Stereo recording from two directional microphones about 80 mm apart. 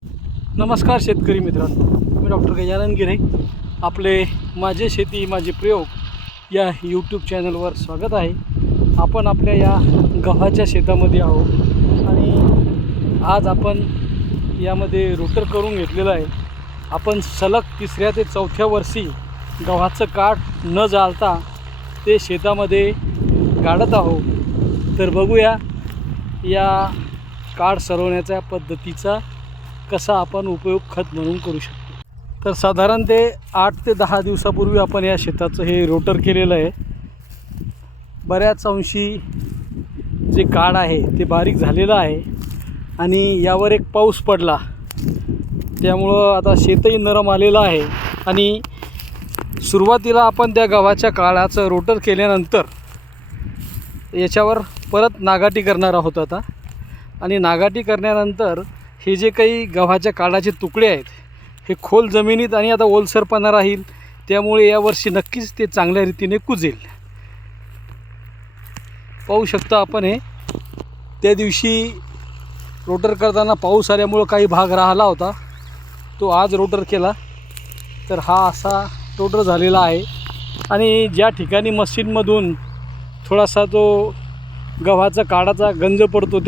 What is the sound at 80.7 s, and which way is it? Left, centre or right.
Speech, centre.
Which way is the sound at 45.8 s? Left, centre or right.
Left.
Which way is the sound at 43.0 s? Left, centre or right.
Left.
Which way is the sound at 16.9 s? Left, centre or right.
Right.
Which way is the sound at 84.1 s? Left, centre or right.
Left.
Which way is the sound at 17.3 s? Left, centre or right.
Centre.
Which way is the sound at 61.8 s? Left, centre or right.
Left.